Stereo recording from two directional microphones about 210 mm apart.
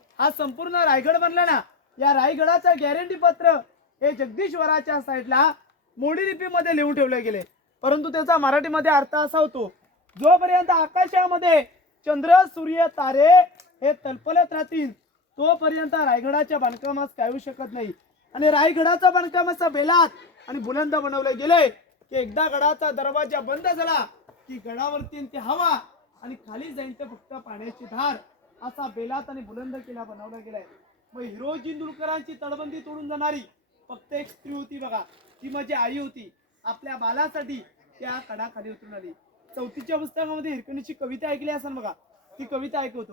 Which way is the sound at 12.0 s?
Centre (ahead or behind).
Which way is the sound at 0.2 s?
45° left (ahead or behind).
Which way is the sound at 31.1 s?
25° right (ahead or behind).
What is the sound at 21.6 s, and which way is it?
Speech, 25° left (ahead or behind).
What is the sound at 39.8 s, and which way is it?
Speech, 45° right (ahead or behind).